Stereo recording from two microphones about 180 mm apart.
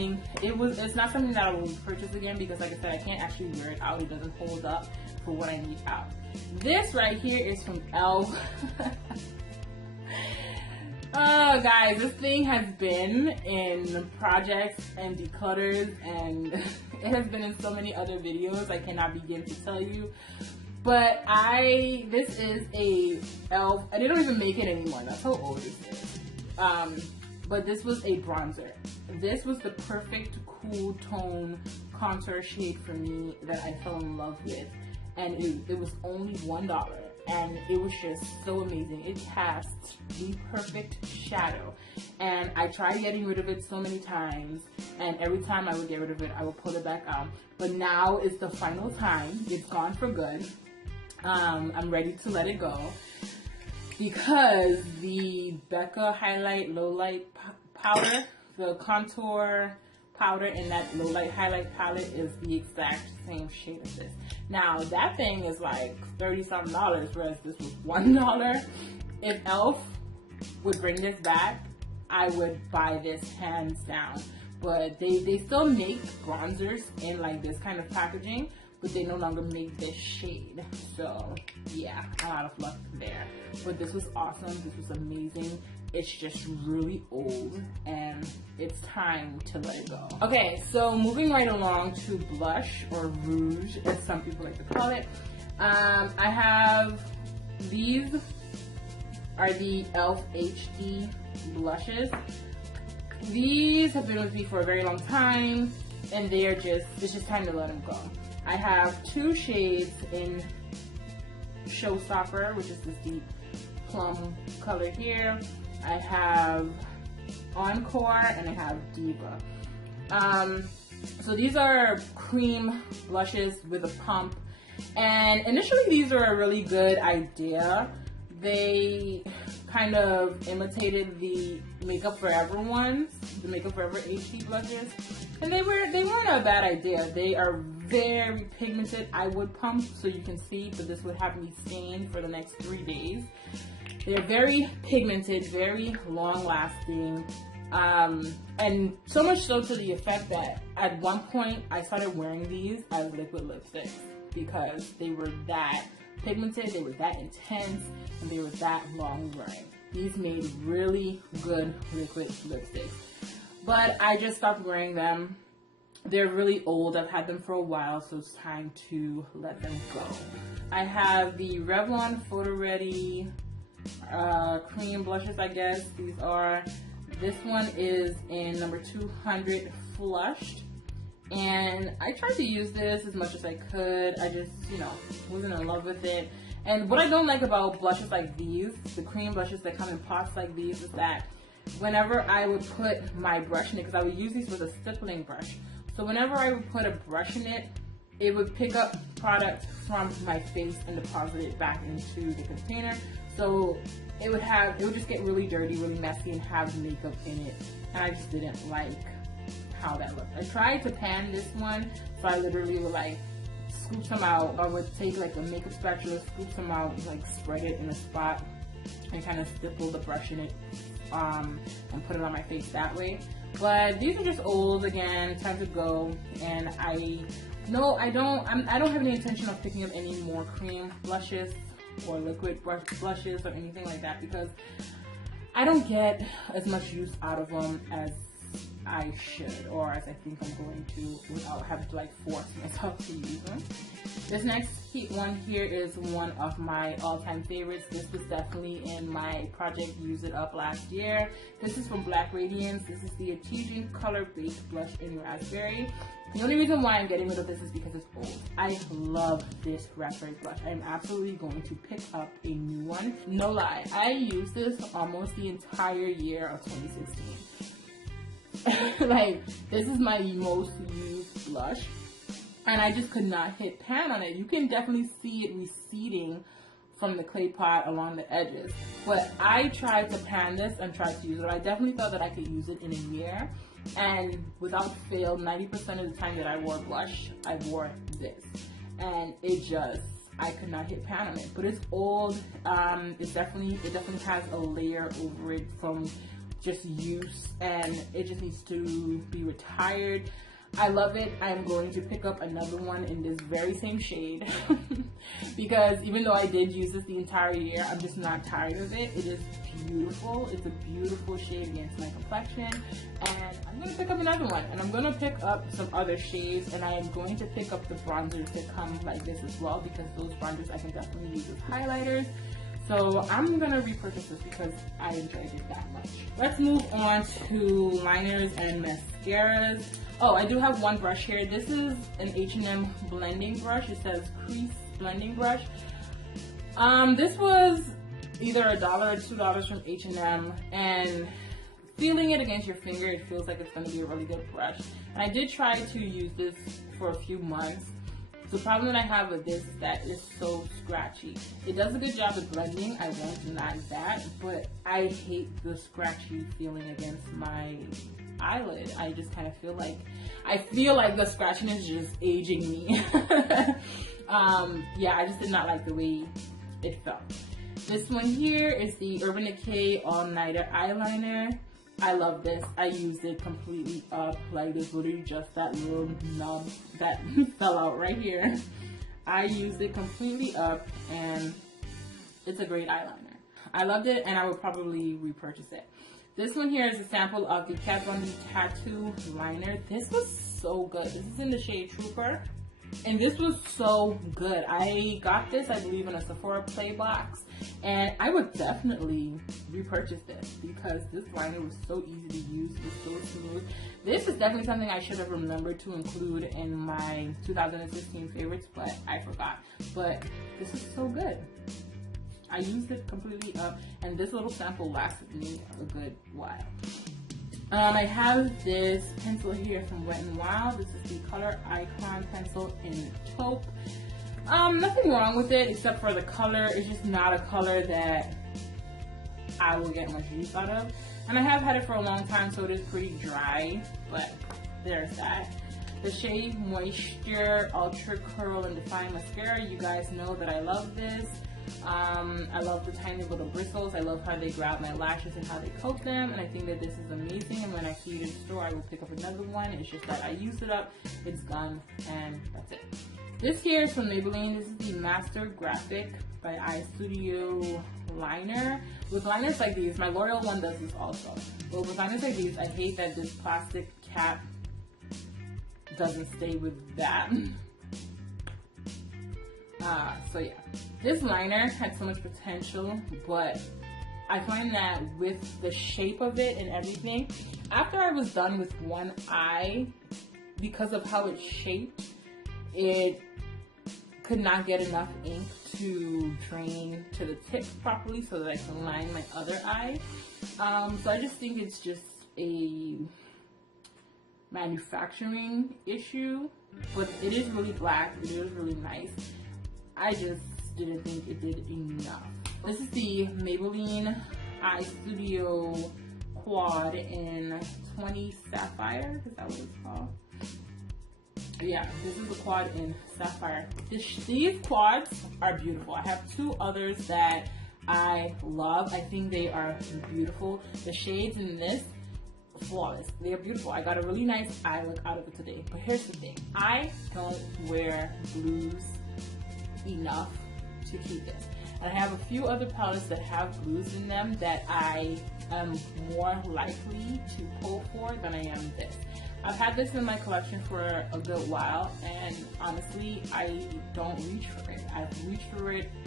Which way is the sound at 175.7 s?
Centre (ahead or behind).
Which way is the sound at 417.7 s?
25° right (ahead or behind).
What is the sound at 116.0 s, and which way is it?
Speech, 20° right (ahead or behind).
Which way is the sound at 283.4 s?
Centre (ahead or behind).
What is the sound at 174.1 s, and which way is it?
Speech, 20° right (ahead or behind).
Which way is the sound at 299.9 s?
25° right (ahead or behind).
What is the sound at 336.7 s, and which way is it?
Speech, 25° right (ahead or behind).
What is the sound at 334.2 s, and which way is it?
Speech, centre (ahead or behind).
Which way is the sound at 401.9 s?
25° right (ahead or behind).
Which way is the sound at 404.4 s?
25° right (ahead or behind).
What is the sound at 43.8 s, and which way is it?
Speech, centre (ahead or behind).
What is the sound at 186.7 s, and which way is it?
Speech, 20° right (ahead or behind).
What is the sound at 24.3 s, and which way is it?
A woman's voice, 25° right (ahead or behind).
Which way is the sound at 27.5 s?
25° right (ahead or behind).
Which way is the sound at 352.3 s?
Centre (ahead or behind).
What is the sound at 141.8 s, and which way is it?
Speech, 20° right (ahead or behind).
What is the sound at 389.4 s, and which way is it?
A woman's voice, 25° right (ahead or behind).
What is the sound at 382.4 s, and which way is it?
A woman's voice, 25° right (ahead or behind).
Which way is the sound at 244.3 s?
20° right (ahead or behind).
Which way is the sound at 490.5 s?
20° right (ahead or behind).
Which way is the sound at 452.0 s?
Centre (ahead or behind).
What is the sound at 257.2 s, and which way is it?
Speech, centre (ahead or behind).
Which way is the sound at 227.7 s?
20° right (ahead or behind).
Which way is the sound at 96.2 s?
20° right (ahead or behind).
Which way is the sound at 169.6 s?
Centre (ahead or behind).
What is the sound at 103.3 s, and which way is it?
Speech, 25° right (ahead or behind).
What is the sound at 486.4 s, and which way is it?
Speech, 25° right (ahead or behind).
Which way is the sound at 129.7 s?
25° right (ahead or behind).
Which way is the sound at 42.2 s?
25° right (ahead or behind).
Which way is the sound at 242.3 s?
Centre (ahead or behind).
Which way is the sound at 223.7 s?
20° right (ahead or behind).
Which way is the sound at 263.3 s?
25° right (ahead or behind).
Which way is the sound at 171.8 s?
Centre (ahead or behind).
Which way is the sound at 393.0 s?
35° right (ahead or behind).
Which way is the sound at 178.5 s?
Centre (ahead or behind).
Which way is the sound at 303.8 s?
30° right (ahead or behind).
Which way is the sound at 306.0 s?
25° right (ahead or behind).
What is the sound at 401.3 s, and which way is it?
Speech, centre (ahead or behind).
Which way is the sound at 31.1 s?
25° right (ahead or behind).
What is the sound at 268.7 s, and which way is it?
A woman's voice, 30° right (ahead or behind).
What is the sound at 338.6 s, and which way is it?
Speech, 25° right (ahead or behind).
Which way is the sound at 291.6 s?
25° right (ahead or behind).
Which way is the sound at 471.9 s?
25° right (ahead or behind).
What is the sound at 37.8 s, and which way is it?
A woman's voice, 25° right (ahead or behind).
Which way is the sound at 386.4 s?
30° right (ahead or behind).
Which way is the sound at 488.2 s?
20° right (ahead or behind).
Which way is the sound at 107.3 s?
20° right (ahead or behind).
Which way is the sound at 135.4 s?
25° right (ahead or behind).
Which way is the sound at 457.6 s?
Centre (ahead or behind).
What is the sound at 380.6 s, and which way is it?
A woman's voice, 25° right (ahead or behind).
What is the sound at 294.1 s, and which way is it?
Speech, centre (ahead or behind).